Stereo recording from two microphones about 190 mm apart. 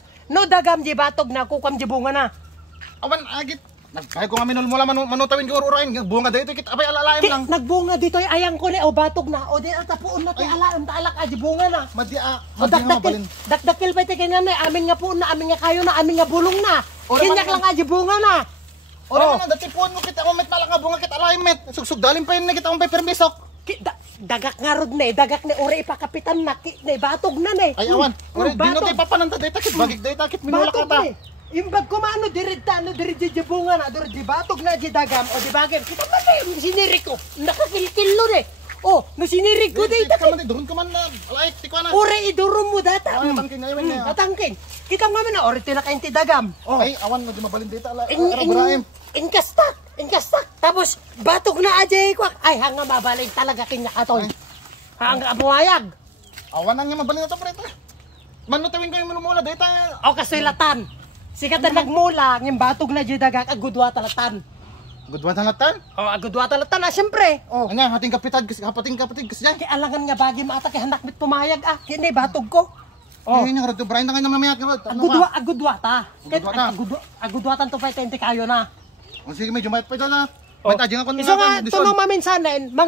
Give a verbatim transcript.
No dagam di batog na kukam di bunga na. Awan agit. Nagkaya ko nga minulmula manu manutawin ko urain. Bunga dito kit abay alalaim lang. Nagbunga dito ay ayang ko ni o batog na. O di tapuon na ti alaim ta alak di bunga na. Madi a madi nga balin. Dakdakil pa ti kanya na amin nga puon na amin nga kayo na amin nga bulong na. Kinyak lang di bunga na. Ora man dati puon mo kita umet malak nga bunga kit alaim met. Sugsug dalim pa yun na kita umpay permisok. Dagak nga rod na eh, dagak na ore ipakapitan na, na batog na na eh. Ay awan, ore, di na tayo papananta dahi takit, bagig dahi takit, minula ka ta. Imbag ko maano, dirid ta, ano, dirid di bunga na, dirid di batog na di dagam, o di bagay, kita man na yung sinirik ko, nakakilkilo na eh. O, no sinirik ko dahi takit. Durun ka man na, alaik, tikwa na. Ore, idurun mo data. Atangking na yun na. Atangking. Kita nga man na, ore, tinakain ti dagam. Ay, awan, di mabalin dito, alaik, arabaraim. Inkastak, inkastak. Tapos batog na ajay ko. Ay hanga mabalay talaga kinya atoy. Hanga bumayag. Awan nga mabalay na to pre. Manutawin ko yung minumula dito. O kasilatan. Sikat na nagmula ng batog na jidagak agudwa talatan. Agudwa talatan? O agudwa talatan ah syempre. O nga hating kapitan hapating kapitan kasi yan. Kailangan nga bagi mata kay hanak mit pumayag ah. Kini batog ko. Oh, ini nga radyo Brian na kayo namamayak rod. Agudwa agudwa ta. Agudwa agudwa tan to pa tente kayo na. O sige, medyo mayat pa ito na. May tajing ako na. Iso nga, tunong maminsanin, mga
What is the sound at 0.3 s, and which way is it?
Speech, 10° left (ahead or behind).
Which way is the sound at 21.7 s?
10° left (ahead or behind).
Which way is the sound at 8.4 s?
Centre (ahead or behind).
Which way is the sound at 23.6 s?
Centre (ahead or behind).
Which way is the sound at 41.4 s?
Centre (ahead or behind).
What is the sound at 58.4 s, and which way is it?
Speech, 10° left (ahead or behind).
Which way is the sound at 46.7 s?
15° left (ahead or behind).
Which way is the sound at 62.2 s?
10° left (ahead or behind).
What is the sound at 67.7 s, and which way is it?
A man's voice, 10° left (ahead or behind).